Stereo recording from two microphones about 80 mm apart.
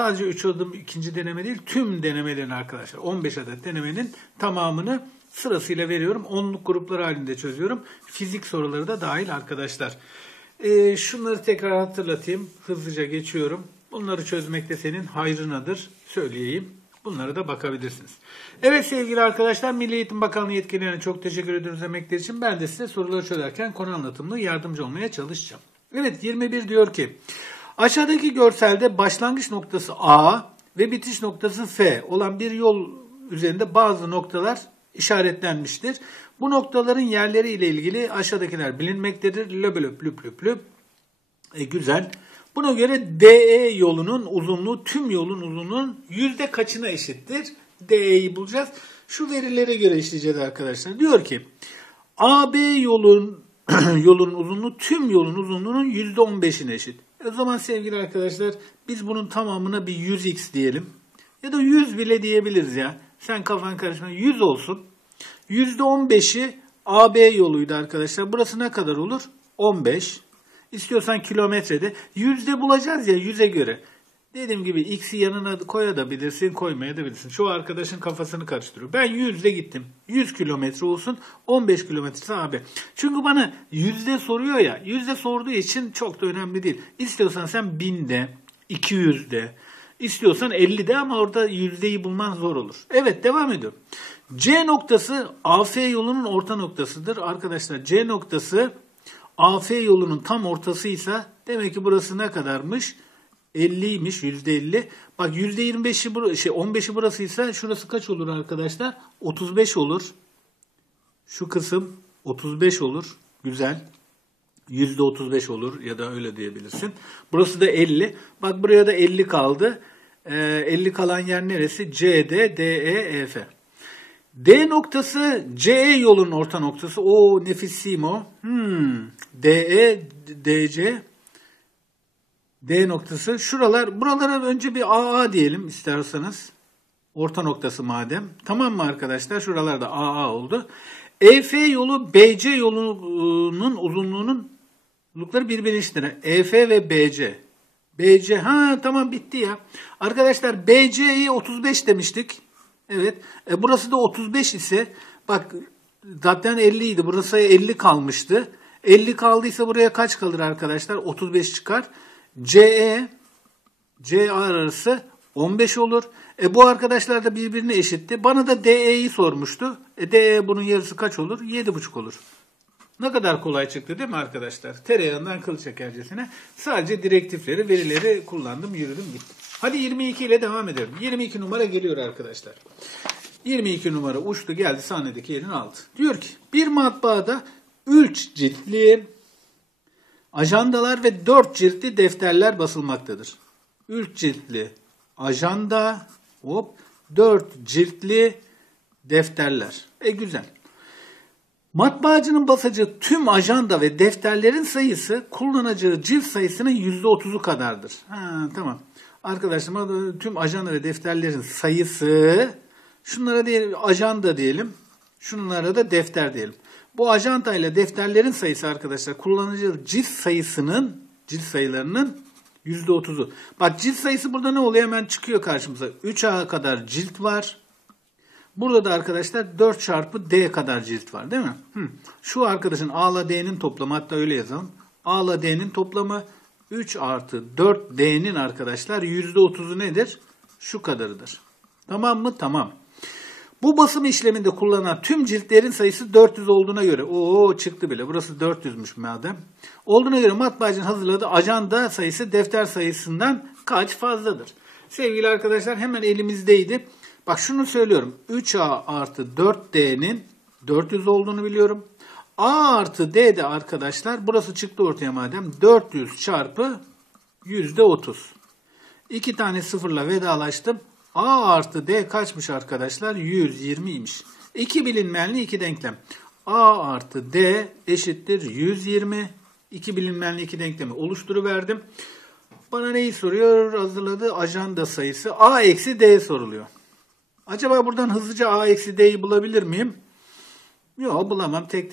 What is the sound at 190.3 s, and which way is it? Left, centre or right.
A man's voice, right.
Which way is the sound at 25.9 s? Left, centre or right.
Right.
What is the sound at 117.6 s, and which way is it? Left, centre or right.
A man's voice, centre.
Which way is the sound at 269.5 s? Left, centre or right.
Right.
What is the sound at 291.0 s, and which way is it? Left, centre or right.
Speech, right.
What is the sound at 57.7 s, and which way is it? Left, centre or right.
Speech, right.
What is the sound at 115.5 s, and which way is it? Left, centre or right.
A man's voice, right.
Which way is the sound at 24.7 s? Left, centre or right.
Centre.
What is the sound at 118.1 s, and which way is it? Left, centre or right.
A man's voice, right.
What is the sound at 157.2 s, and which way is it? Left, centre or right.
A man's voice, right.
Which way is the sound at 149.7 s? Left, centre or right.
Centre.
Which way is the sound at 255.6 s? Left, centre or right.
Right.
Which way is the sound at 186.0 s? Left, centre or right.
Right.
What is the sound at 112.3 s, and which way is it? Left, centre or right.
A man's voice, right.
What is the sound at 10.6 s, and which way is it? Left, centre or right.
A man's voice, right.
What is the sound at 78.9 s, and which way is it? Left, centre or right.
A man's voice, right.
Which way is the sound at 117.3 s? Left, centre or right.
Right.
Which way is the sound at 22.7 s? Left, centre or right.
Right.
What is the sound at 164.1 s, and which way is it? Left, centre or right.
A man's voice, right.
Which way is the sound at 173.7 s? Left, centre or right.
Centre.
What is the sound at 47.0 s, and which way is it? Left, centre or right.
Speech, right.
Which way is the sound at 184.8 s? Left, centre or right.
Right.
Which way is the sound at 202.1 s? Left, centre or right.
Right.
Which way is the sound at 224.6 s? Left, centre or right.
Right.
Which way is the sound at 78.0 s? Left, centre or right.
Centre.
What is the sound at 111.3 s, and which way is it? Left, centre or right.
A man's voice, right.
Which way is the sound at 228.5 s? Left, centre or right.
Right.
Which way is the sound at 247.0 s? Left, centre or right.
Right.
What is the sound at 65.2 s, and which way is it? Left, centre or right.
A man's voice, right.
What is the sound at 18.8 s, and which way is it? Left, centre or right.
Speech, right.